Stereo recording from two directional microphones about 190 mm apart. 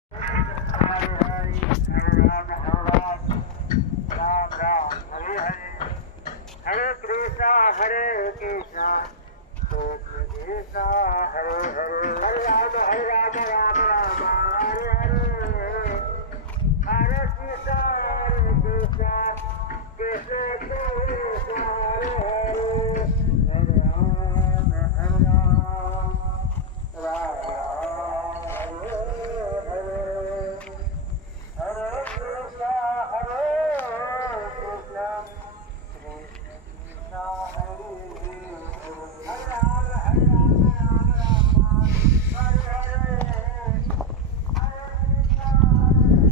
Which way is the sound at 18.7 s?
45° left (ahead or behind).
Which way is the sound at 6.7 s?
45° left (ahead or behind).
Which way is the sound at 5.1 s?
45° left (ahead or behind).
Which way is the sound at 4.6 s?
40° left (ahead or behind).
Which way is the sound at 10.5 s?
45° left (ahead or behind).